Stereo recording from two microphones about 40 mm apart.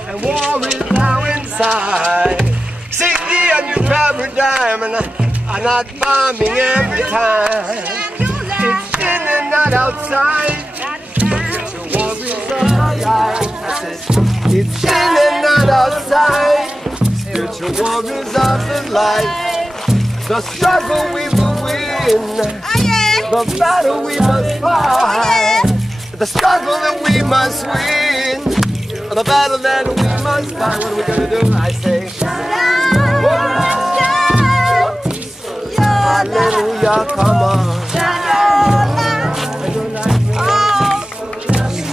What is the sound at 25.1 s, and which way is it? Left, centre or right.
Speech, centre.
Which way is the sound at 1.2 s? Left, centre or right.
Right.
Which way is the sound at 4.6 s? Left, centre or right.
Right.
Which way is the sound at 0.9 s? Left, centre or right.
Right.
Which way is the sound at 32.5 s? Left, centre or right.
Centre.